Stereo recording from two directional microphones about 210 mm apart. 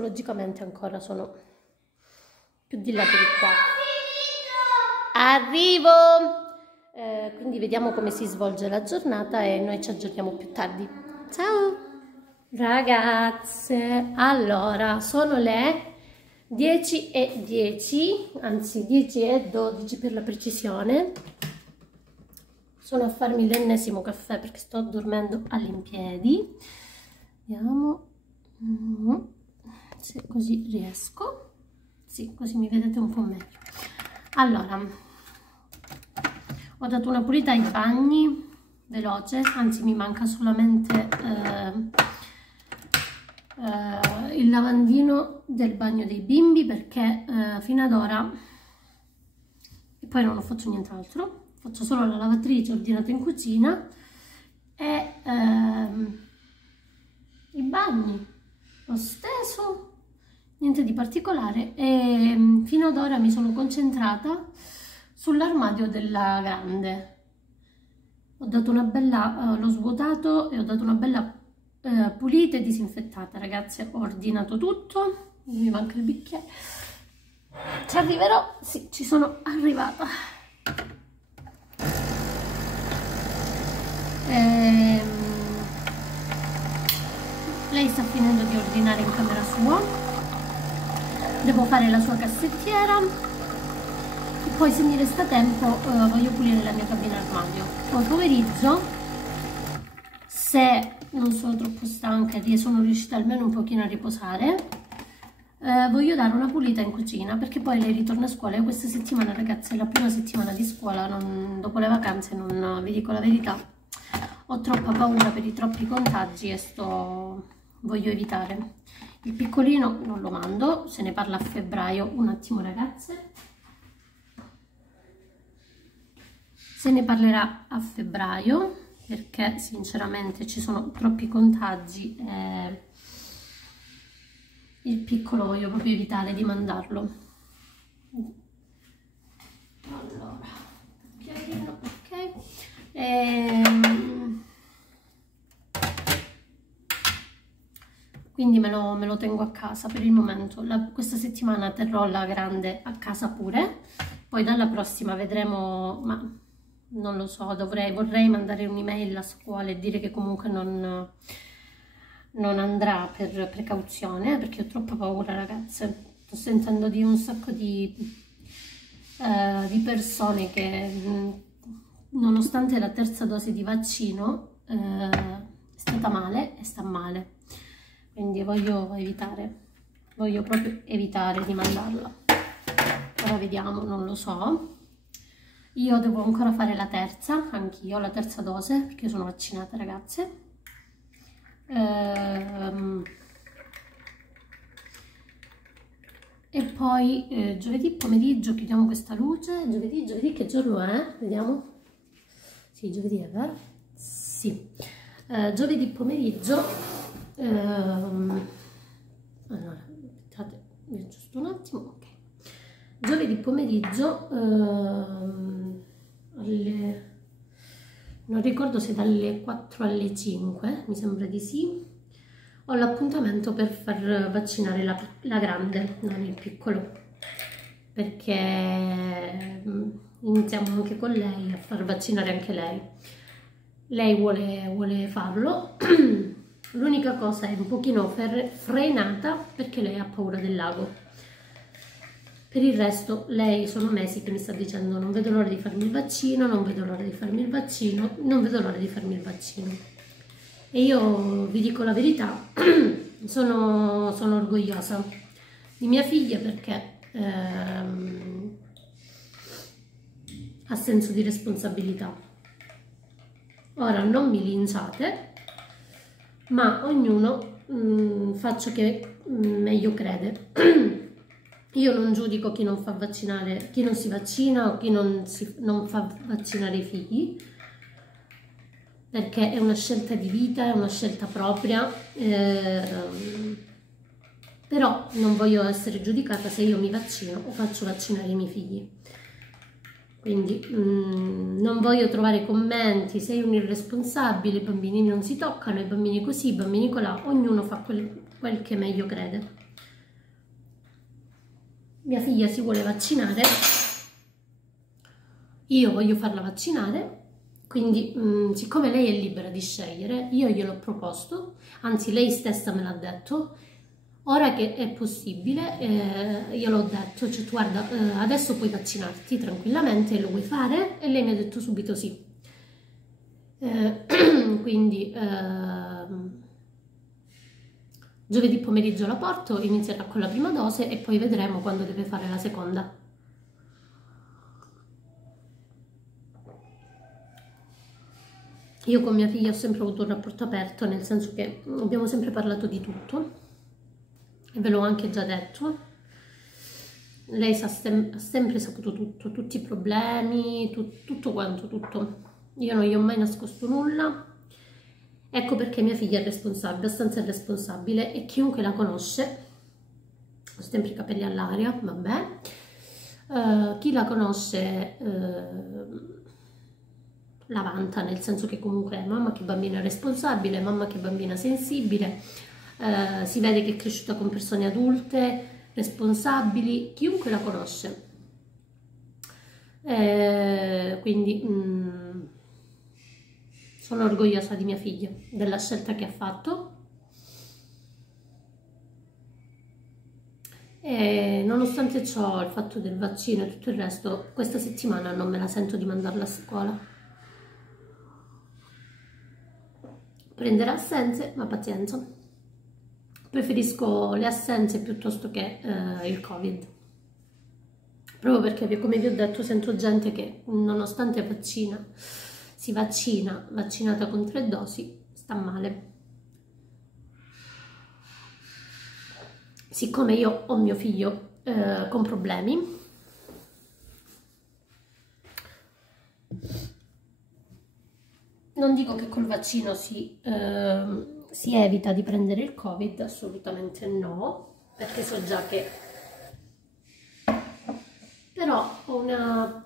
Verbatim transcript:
Logicamente ancora sono più dilate di qua. Arrivo! Eh, quindi vediamo come si svolge la giornata e noi ci aggiorniamo più tardi. Ciao! Ragazze, allora sono le dieci e dieci, anzi dieci e dodici per la precisione. Sono a farmi l'ennesimo caffè perché sto dormendo all'impiedi. Vediamo mm, se così riesco. Sì, così mi vedete un po' meglio. Allora, ho dato una pulita ai bagni veloce, anzi mi manca solamente eh, eh, il lavandino del bagno dei bimbi, perché eh, fino ad ora, e poi non faccio nient'altro, faccio solo la lavatrice ordinata in cucina e ehm, i bagni lo stesso, niente di particolare, e fino ad ora mi sono concentrata sull'armadio della grande. Ho dato una bella, uh, l'ho svuotato e ho dato una bella uh, pulita e disinfettata, ragazze. Ho ordinato tutto, mi manca il bicchiere. Ci arriverò? Sì, ci sono arrivata. Ehm, lei sta finendo di ordinare in camera sua. Devo fare la sua cassettiera. E poi, se mi resta tempo, uh, voglio pulire la mia cabina armadio. Poi pomeriggio, se non sono troppo stanca e sono riuscita almeno un pochino a riposare, uh, voglio dare una pulita in cucina, perché poi lei ritorna a scuola. E questa settimana, ragazzi, è la prima settimana di scuola, non, dopo le vacanze, non vi dico la verità, ho troppa paura per i troppi contagi e sto voglio evitare. Il piccolino non lo mando, se ne parla a febbraio. Un attimo, ragazze. Se ne parlerà a febbraio, perché sinceramente ci sono troppi contagi e il piccolo voglio proprio evitare di mandarlo. Allora, ok. Ehm, quindi me lo, me lo tengo a casa per il momento. La, questa settimana terrò la grande a casa pure, poi dalla prossima vedremo, ma non lo so, dovrei, vorrei mandare un'email a scuola e dire che comunque non, non andrà per precauzione, perché ho troppa paura, ragazze. Sto sentendo di un sacco di, eh, di persone che, nonostante la terza dose di vaccino, eh, è stata male e sta male. Quindi voglio evitare, voglio proprio evitare di mandarla. Ora vediamo, non lo so. Io devo ancora fare la terza, anch'io, la terza dose, perché io sono vaccinata, ragazze. Ehm, e poi eh, giovedì pomeriggio chiudiamo questa luce. Giovedì, giovedì che giorno è? Vediamo. Sì, giovedì è vero? Sì. Eh, giovedì pomeriggio, ehm, allora, aspettate, mi aggiusto un attimo, ok. Giovedì pomeriggio, ehm, alle, non ricordo se dalle quattro alle cinque, mi sembra di sì, ho l'appuntamento per far vaccinare la, la grande, non il piccolo, perché iniziamo anche con lei a far vaccinare anche lei. lei vuole, vuole farlo. L'unica cosa è un pochino frenata perché lei ha paura del lago. Per il resto lei sono mesi che mi sta dicendo non vedo l'ora di farmi il vaccino, non vedo l'ora di farmi il vaccino, non vedo l'ora di farmi il vaccino. E io vi dico la verità, sono, sono orgogliosa di mia figlia perché ehm, ha senso di responsabilità. Ora non mi linciate, ma ognuno mh, faccia che mh, meglio crede. Io non giudico chi non fa vaccinare, chi non si vaccina o chi non, si, non fa vaccinare i figli, perché è una scelta di vita, è una scelta propria, eh, però non voglio essere giudicata se io mi vaccino o faccio vaccinare i miei figli. Quindi mh, non voglio trovare commenti, sei un irresponsabile, i bambini non si toccano, i bambini così, i bambini colà, ognuno fa quel, quel che meglio crede. Mia figlia si vuole vaccinare, io voglio farla vaccinare, quindi mh, siccome lei è libera di scegliere, io gliel'ho proposto, anzi lei stessa me l'ha detto, ora che è possibile, eh, io l'ho detto, cioè guarda, eh, adesso puoi vaccinarti tranquillamente, lo vuoi fare? E lei mi ha detto subito sì. Eh, quindi eh, giovedì pomeriggio la porto, inizierà con la prima dose e poi vedremo quando deve fare la seconda. Io con mia figlia ho sempre avuto un rapporto aperto, nel senso che abbiamo sempre parlato di tutto e ve l'ho anche già detto. Lei sa sem- ha sempre saputo tutto, tutti i problemi, tu- tutto quanto, tutto. Io non gli ho mai nascosto nulla. Ecco perché mia figlia è responsabile, abbastanza responsabile, e chiunque la conosce, ho sempre i capelli all'aria, vabbè, uh, chi la conosce uh, la vanta, nel senso che comunque mamma che bambina responsabile, mamma che bambina sensibile, uh, si vede che è cresciuta con persone adulte, responsabili, chiunque la conosce. Eh, quindi... Mm, sono orgogliosa di mia figlia, della scelta che ha fatto. E nonostante ciò, il fatto del vaccino e tutto il resto, questa settimana non me la sento di mandarla a scuola. Prenderà assenze, ma pazienza. Preferisco le assenze piuttosto che eh, il Covid. Proprio perché, come vi ho detto, sento gente che nonostante vaccina, si vaccina, vaccinata con tre dosi, sta male. Siccome io ho mio figlio eh, con problemi, non dico che col vaccino si, eh, si evita di prendere il Covid, assolutamente no, perché so già che... Però ho una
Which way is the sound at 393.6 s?
5° left (ahead or behind).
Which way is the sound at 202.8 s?
20° left (ahead or behind).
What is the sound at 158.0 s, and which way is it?
A woman's voice, 5° left (ahead or behind).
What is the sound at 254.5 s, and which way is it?
A woman's voice, centre (ahead or behind).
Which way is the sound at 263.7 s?
5° left (ahead or behind).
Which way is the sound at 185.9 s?
5° left (ahead or behind).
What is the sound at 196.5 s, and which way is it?
A woman's voice, 10° left (ahead or behind).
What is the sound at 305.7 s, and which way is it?
A woman's voice, centre (ahead or behind).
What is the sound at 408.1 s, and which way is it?
Speech, centre (ahead or behind).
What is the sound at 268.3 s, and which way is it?
A woman's voice, centre (ahead or behind).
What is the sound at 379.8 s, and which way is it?
Speech, 5° right (ahead or behind).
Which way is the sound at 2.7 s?
5° left (ahead or behind).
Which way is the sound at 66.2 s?
10° left (ahead or behind).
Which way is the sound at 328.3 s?
Centre (ahead or behind).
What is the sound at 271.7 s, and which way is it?
A woman's voice, centre (ahead or behind).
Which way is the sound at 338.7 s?
Centre (ahead or behind).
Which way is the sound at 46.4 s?
10° left (ahead or behind).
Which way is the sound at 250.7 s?
Centre (ahead or behind).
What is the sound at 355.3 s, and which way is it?
A woman's voice, centre (ahead or behind).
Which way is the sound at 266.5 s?
5° left (ahead or behind).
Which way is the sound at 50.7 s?
5° left (ahead or behind).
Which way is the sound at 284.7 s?
Centre (ahead or behind).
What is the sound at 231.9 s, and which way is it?
A woman's voice, centre (ahead or behind).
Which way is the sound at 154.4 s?
5° left (ahead or behind).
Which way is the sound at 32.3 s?
5° left (ahead or behind).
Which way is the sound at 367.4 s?
Centre (ahead or behind).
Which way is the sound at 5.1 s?
Centre (ahead or behind).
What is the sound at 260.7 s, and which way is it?
A woman's voice, centre (ahead or behind).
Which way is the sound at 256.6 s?
Centre (ahead or behind).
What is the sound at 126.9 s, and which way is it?
A woman's voice, 10° left (ahead or behind).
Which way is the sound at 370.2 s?
Centre (ahead or behind).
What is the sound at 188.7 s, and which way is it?
A woman's voice, centre (ahead or behind).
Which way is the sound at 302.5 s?
Centre (ahead or behind).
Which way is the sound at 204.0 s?
10° left (ahead or behind).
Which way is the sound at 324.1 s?
5° right (ahead or behind).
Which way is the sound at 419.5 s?
Centre (ahead or behind).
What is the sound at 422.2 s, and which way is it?
Speech, centre (ahead or behind).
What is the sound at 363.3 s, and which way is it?
A woman's voice, 5° right (ahead or behind).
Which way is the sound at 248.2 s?
Centre (ahead or behind).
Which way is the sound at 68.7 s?
10° left (ahead or behind).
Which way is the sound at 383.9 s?
5° left (ahead or behind).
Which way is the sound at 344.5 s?
Centre (ahead or behind).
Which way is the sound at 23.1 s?
15° right (ahead or behind).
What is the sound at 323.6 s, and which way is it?
A woman's voice, 5° right (ahead or behind).